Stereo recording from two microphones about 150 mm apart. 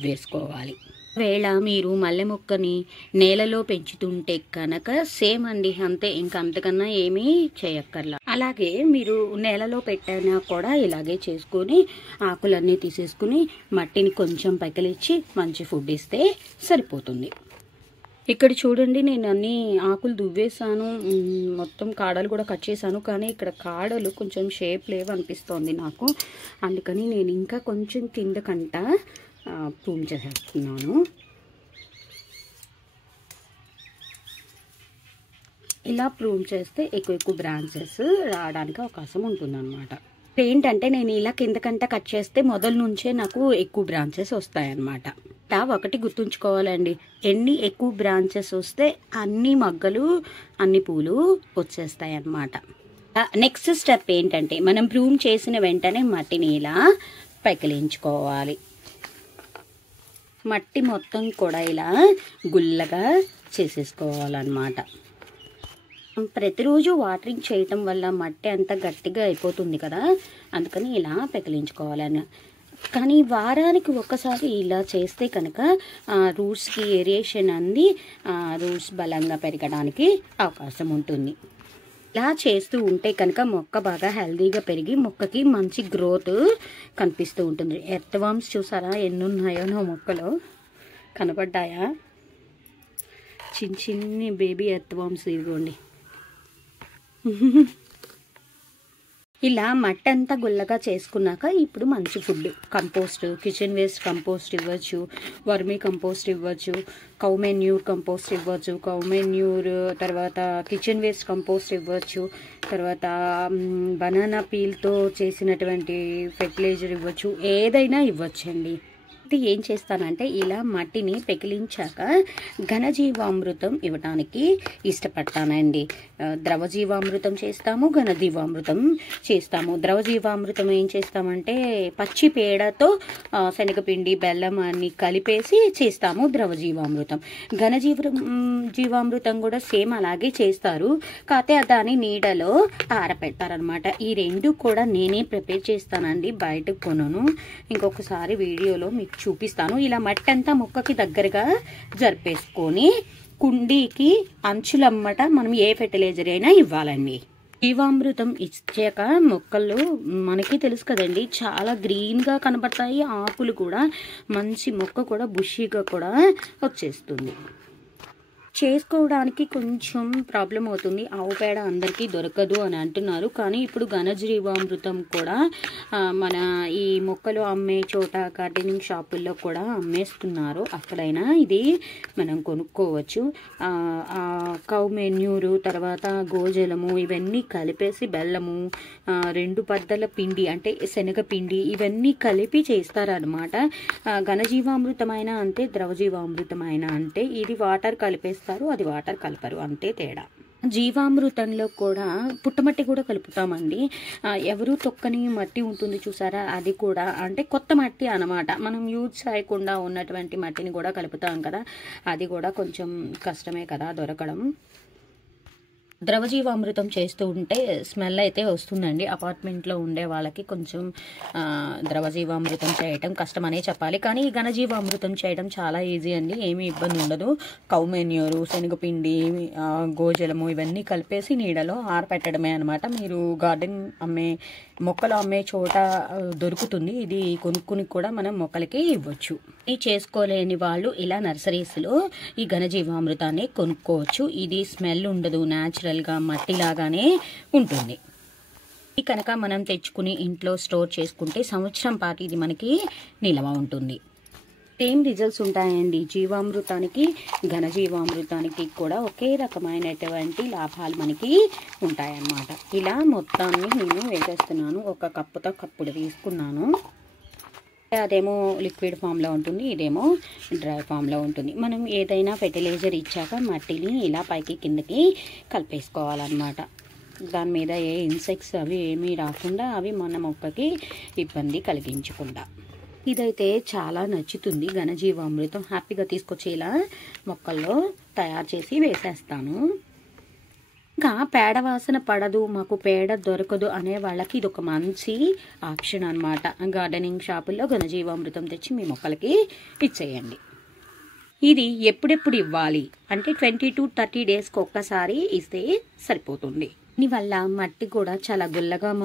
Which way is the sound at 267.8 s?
Centre (ahead or behind).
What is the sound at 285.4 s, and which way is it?
A woman's voice, centre (ahead or behind).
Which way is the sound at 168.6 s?
5° left (ahead or behind).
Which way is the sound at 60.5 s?
Centre (ahead or behind).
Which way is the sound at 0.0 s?
Centre (ahead or behind).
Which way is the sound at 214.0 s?
5° left (ahead or behind).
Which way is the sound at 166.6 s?
5° left (ahead or behind).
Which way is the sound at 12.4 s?
20° left (ahead or behind).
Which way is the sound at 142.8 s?
Centre (ahead or behind).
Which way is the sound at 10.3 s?
5° left (ahead or behind).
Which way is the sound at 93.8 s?
5° left (ahead or behind).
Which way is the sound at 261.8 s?
5° right (ahead or behind).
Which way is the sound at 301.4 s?
Centre (ahead or behind).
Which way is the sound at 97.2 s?
5° left (ahead or behind).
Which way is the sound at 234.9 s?
10° right (ahead or behind).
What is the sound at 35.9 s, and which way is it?
Speech, 5° left (ahead or behind).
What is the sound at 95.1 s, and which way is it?
Speech, 5° left (ahead or behind).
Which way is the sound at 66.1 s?
Centre (ahead or behind).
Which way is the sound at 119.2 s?
Centre (ahead or behind).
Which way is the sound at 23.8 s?
Centre (ahead or behind).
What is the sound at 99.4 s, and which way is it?
Speech, centre (ahead or behind).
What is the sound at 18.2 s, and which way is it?
Speech, 5° right (ahead or behind).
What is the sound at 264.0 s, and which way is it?
Speech, 10° right (ahead or behind).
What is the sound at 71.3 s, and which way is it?
Speech, centre (ahead or behind).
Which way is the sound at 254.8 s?
15° right (ahead or behind).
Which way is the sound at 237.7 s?
5° right (ahead or behind).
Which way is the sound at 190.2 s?
Centre (ahead or behind).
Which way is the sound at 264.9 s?
5° left (ahead or behind).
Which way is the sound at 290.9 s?
Centre (ahead or behind).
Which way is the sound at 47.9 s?
5° right (ahead or behind).